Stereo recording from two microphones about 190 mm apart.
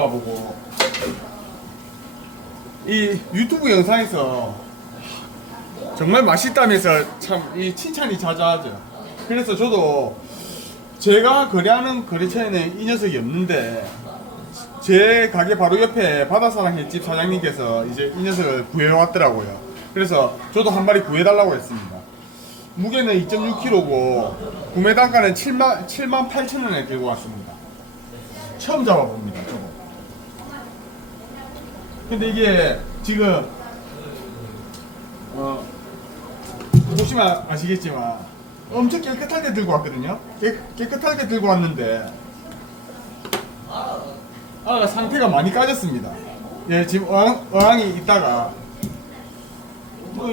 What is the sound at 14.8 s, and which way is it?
Speech, 45° right (ahead or behind).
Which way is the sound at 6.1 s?
70° right (ahead or behind).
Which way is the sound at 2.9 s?
55° right (ahead or behind).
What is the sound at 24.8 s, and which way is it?
A man's voice, 50° right (ahead or behind).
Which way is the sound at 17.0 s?
40° right (ahead or behind).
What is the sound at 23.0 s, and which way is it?
A man's voice, 45° right (ahead or behind).